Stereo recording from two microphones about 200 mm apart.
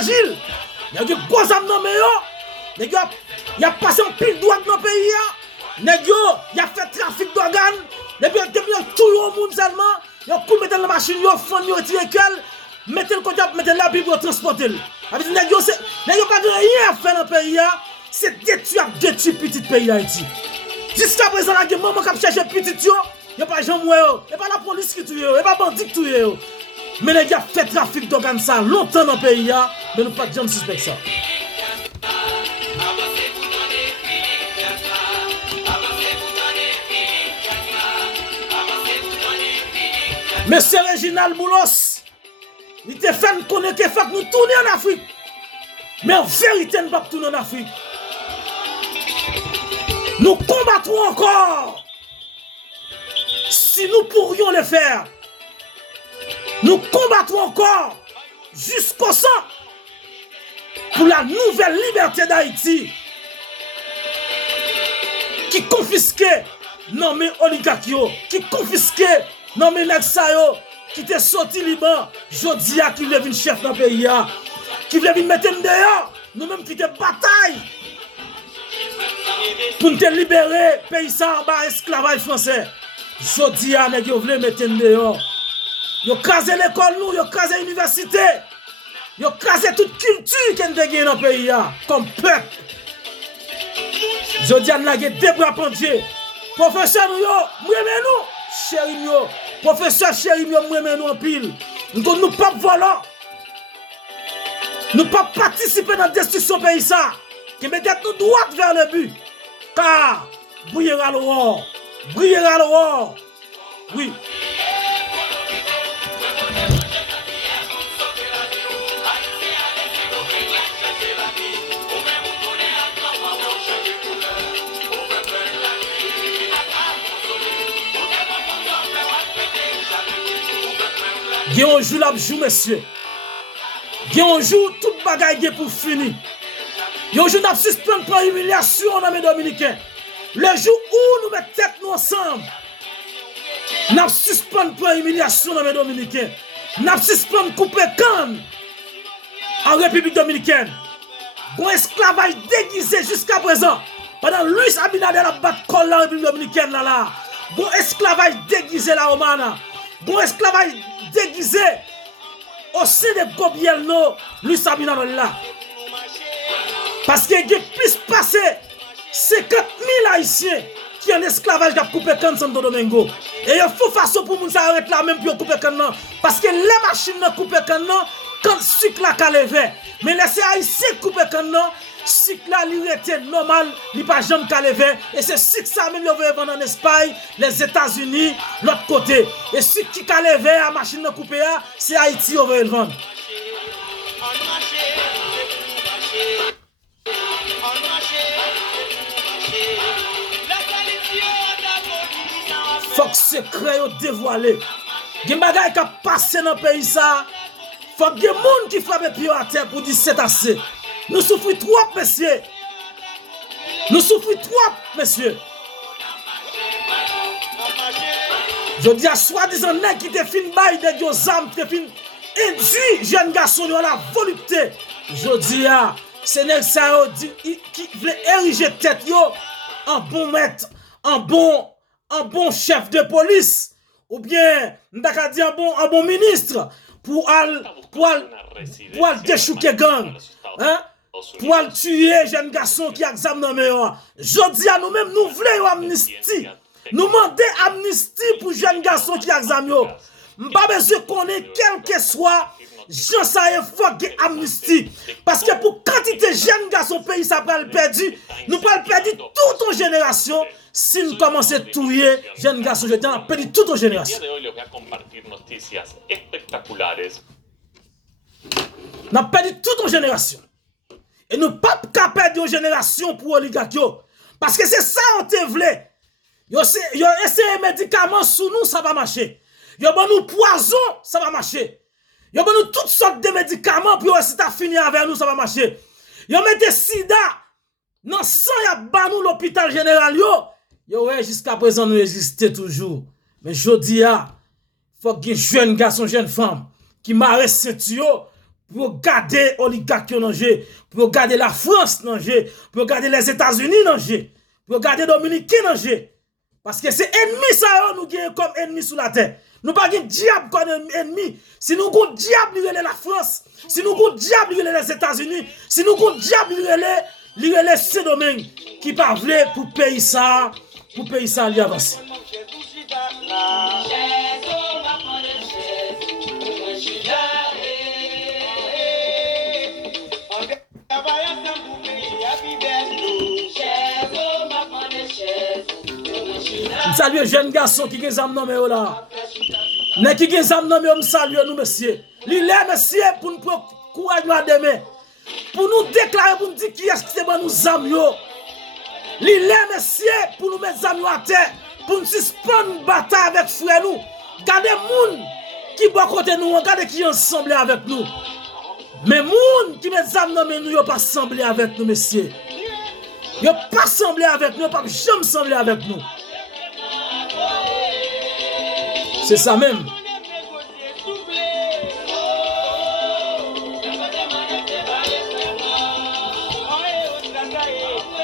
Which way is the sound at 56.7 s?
15° right (ahead or behind).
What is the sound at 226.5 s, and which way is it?
Speech, 15° right (ahead or behind).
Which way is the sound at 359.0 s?
15° right (ahead or behind).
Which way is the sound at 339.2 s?
30° left (ahead or behind).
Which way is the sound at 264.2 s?
30° left (ahead or behind).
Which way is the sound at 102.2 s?
10° right (ahead or behind).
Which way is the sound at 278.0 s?
15° right (ahead or behind).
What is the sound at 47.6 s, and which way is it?
Music, 30° left (ahead or behind).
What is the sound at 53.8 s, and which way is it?
Speech, 15° right (ahead or behind).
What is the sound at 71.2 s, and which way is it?
Speech, 30° right (ahead or behind).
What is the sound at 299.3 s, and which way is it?
Speech, 15° right (ahead or behind).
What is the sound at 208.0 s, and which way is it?
Speech, 15° right (ahead or behind).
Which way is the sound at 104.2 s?
30° left (ahead or behind).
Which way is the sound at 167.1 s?
15° right (ahead or behind).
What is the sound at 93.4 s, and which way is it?
Music, 30° left (ahead or behind).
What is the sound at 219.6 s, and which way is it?
Speech, 15° right (ahead or behind).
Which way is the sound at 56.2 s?
30° left (ahead or behind).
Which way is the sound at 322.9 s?
30° left (ahead or behind).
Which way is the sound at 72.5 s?
10° right (ahead or behind).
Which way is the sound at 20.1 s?
25° left (ahead or behind).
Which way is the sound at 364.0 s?
25° right (ahead or behind).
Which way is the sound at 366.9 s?
30° left (ahead or behind).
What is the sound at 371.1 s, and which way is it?
Music, 30° left (ahead or behind).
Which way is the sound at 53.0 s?
30° left (ahead or behind).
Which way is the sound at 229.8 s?
15° right (ahead or behind).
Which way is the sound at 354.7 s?
15° right (ahead or behind).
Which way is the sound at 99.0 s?
30° left (ahead or behind).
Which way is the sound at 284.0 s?
15° right (ahead or behind).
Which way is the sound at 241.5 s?
15° right (ahead or behind).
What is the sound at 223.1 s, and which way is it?
Speech, 15° right (ahead or behind).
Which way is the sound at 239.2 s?
15° right (ahead or behind).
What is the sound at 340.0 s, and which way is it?
Speech, 15° right (ahead or behind).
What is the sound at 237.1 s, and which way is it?
Speech, 15° right (ahead or behind).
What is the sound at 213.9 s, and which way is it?
Speech, 15° right (ahead or behind).